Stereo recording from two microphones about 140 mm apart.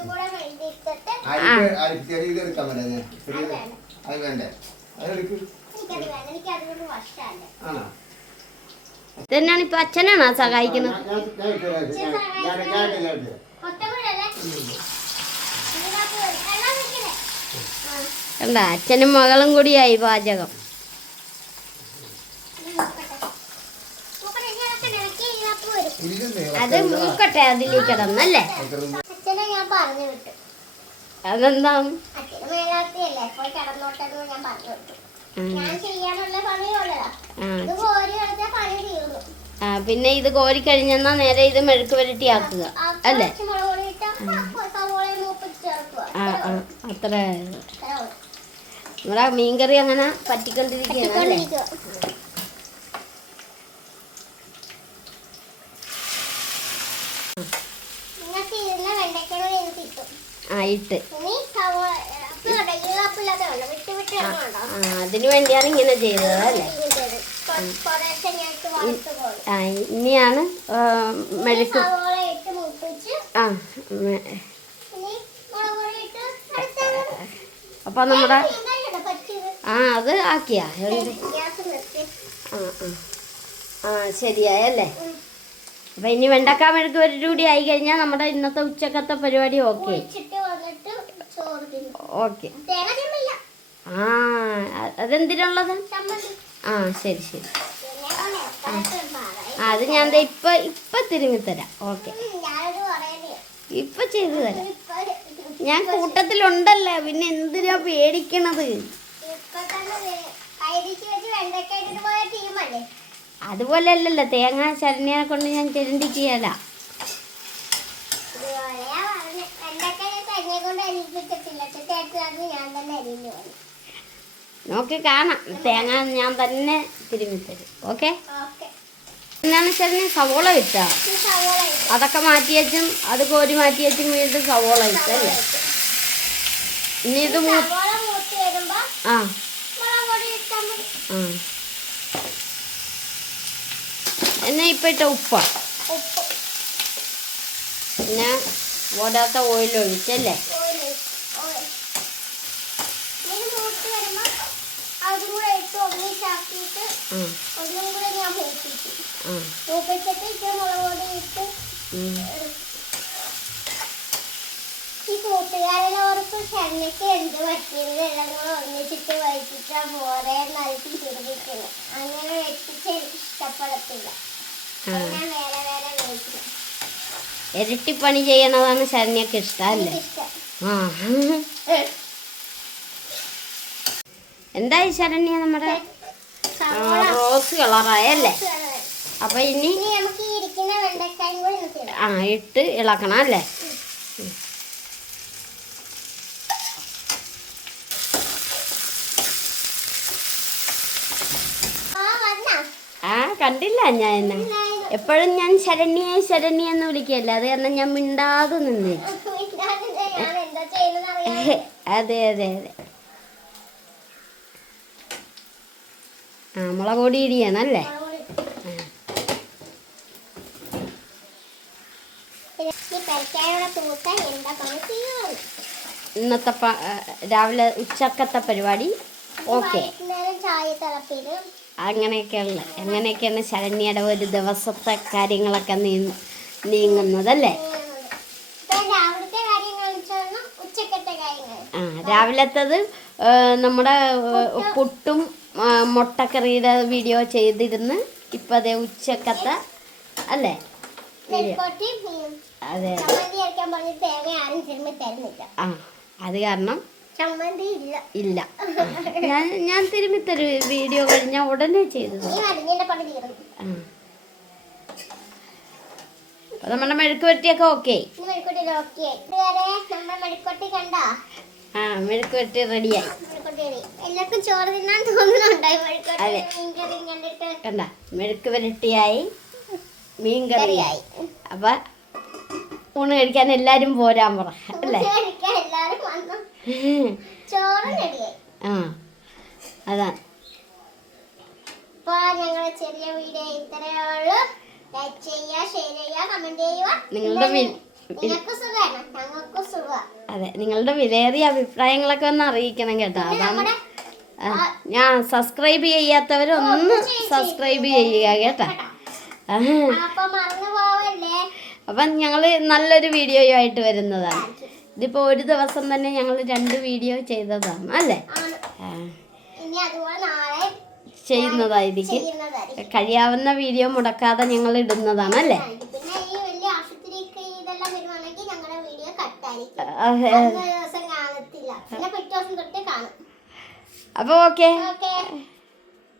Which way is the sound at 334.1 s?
Centre (ahead or behind).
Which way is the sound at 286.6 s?
5° left (ahead or behind).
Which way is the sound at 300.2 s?
5° left (ahead or behind).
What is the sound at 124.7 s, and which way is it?
A woman's voice, 5° left (ahead or behind).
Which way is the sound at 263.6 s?
5° left (ahead or behind).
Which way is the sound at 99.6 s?
10° left (ahead or behind).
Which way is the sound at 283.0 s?
Centre (ahead or behind).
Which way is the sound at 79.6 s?
5° left (ahead or behind).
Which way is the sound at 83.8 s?
20° left (ahead or behind).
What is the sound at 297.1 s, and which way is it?
A child's voice, 5° left (ahead or behind).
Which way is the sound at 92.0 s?
10° left (ahead or behind).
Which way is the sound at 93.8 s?
15° left (ahead or behind).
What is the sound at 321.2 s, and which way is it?
Speech, centre (ahead or behind).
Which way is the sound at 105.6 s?
5° left (ahead or behind).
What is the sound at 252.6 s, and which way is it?
Speech, 5° left (ahead or behind).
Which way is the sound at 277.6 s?
5° left (ahead or behind).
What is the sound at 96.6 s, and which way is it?
Speech, 10° left (ahead or behind).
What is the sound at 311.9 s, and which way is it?
A child's voice, 5° left (ahead or behind).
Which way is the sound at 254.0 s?
35° right (ahead or behind).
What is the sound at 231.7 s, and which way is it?
Speech, 5° left (ahead or behind).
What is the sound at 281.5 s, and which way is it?
A woman's voice, 5° left (ahead or behind).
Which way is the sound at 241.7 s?
5° left (ahead or behind).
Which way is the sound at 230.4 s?
20° right (ahead or behind).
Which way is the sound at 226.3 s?
5° left (ahead or behind).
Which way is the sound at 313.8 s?
5° left (ahead or behind).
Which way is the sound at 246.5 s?
5° left (ahead or behind).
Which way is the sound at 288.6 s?
Centre (ahead or behind).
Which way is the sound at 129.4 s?
5° left (ahead or behind).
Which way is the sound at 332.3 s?
30° right (ahead or behind).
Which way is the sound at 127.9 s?
5° left (ahead or behind).